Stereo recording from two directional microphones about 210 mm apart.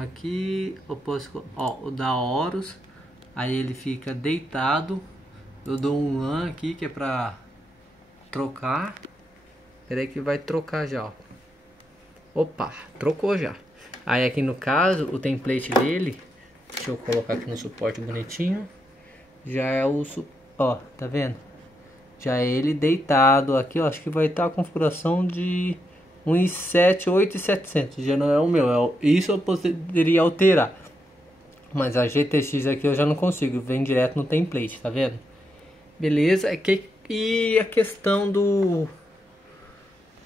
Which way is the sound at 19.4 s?
10° left (ahead or behind).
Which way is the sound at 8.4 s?
Centre (ahead or behind).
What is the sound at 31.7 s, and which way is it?
Speech, 10° left (ahead or behind).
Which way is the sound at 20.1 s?
10° left (ahead or behind).